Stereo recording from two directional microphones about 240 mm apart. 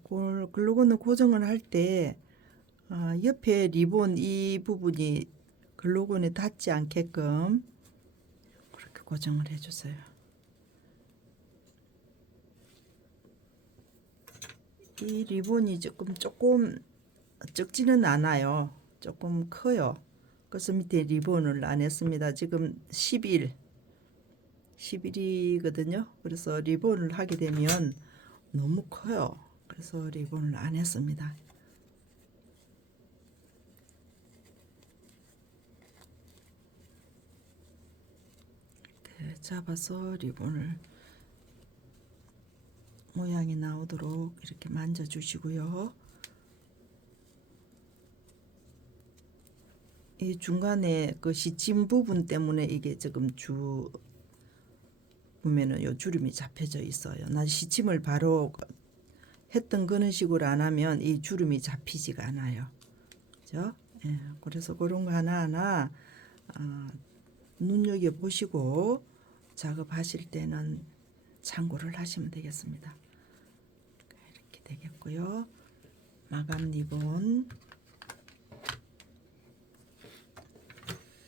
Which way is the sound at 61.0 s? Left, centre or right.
Right.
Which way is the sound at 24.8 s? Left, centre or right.
Right.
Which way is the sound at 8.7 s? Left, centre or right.
Right.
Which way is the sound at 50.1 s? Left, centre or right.
Right.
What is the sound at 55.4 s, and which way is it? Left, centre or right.
Speech, right.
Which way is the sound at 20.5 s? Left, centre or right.
Right.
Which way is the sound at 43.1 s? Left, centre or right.
Right.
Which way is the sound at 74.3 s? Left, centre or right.
Right.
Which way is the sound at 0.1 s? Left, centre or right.
Right.